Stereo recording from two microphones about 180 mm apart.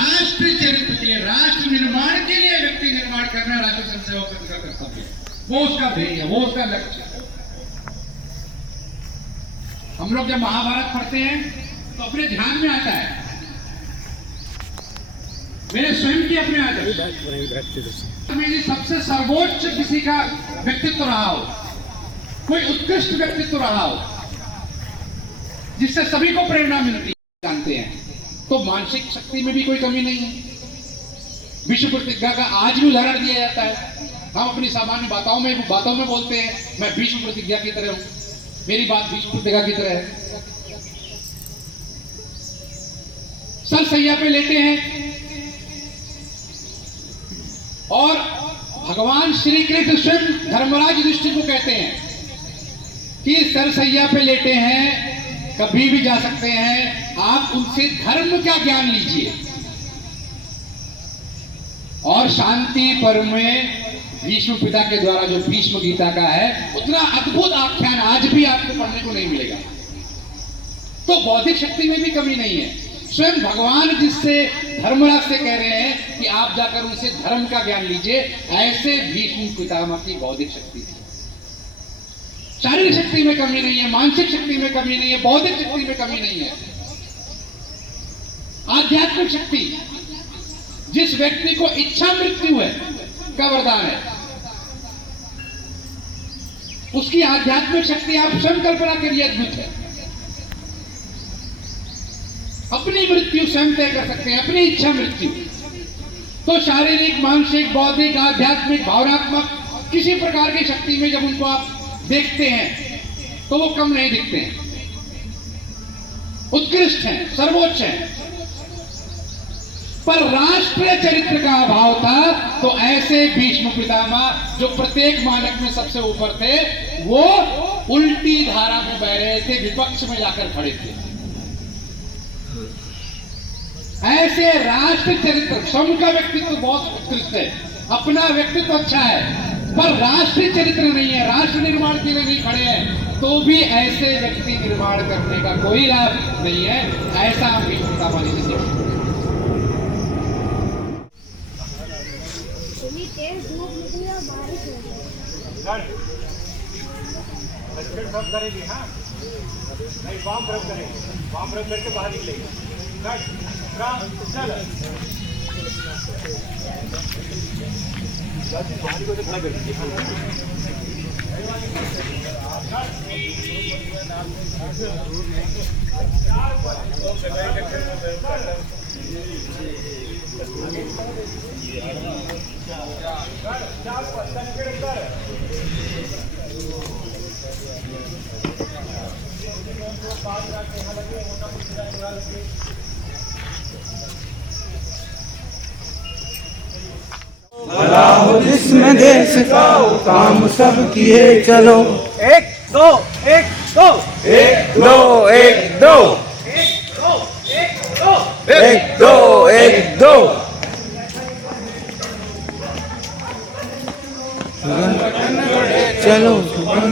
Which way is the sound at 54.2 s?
65° left (ahead or behind).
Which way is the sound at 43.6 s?
60° left (ahead or behind).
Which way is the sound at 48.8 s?
65° left (ahead or behind).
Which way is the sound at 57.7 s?
65° left (ahead or behind).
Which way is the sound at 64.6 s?
55° left (ahead or behind).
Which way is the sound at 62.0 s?
60° left (ahead or behind).